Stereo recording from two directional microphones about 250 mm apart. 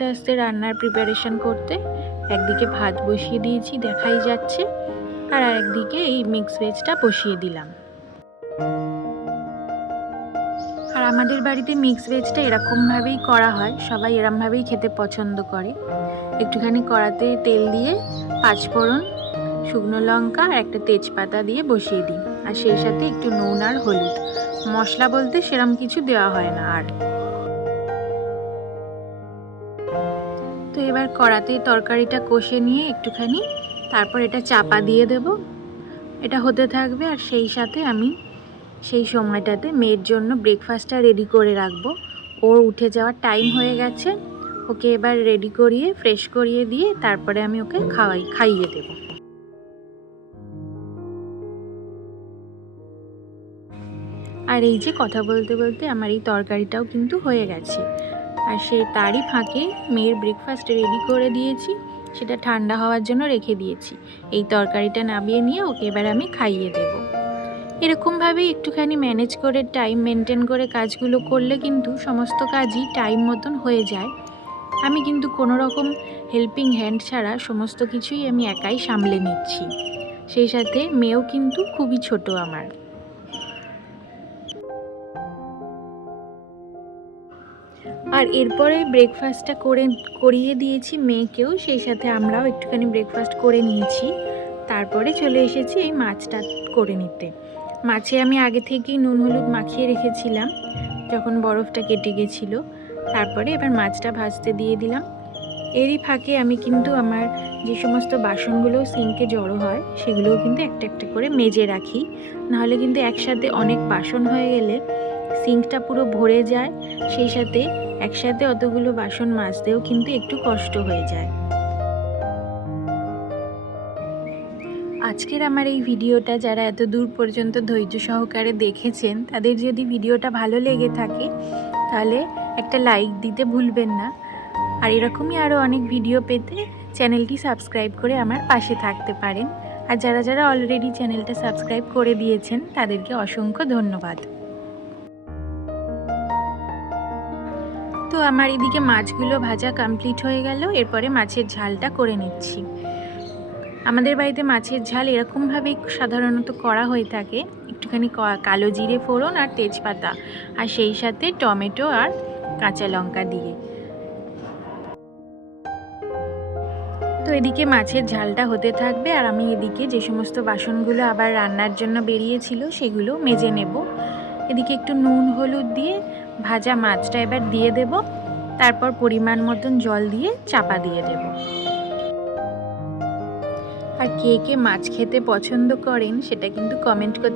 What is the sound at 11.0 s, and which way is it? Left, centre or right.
Speech, centre.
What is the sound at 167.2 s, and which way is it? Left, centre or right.
A woman's voice, centre.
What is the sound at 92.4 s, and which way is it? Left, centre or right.
Speech, centre.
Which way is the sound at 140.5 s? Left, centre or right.
Centre.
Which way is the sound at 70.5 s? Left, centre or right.
Centre.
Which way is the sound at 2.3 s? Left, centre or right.
Centre.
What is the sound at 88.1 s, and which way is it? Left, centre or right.
Speech, centre.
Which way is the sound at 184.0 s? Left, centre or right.
Centre.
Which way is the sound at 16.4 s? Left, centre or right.
Centre.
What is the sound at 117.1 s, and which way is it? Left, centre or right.
Speech, centre.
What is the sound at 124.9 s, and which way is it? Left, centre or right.
Speech, centre.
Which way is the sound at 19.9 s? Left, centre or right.
Centre.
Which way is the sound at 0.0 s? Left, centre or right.
Centre.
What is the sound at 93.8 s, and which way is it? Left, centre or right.
Speech, centre.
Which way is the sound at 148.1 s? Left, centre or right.
Centre.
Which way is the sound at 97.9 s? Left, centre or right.
Centre.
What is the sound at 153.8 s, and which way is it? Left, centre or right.
Speech, centre.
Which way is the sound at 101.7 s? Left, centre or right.
Centre.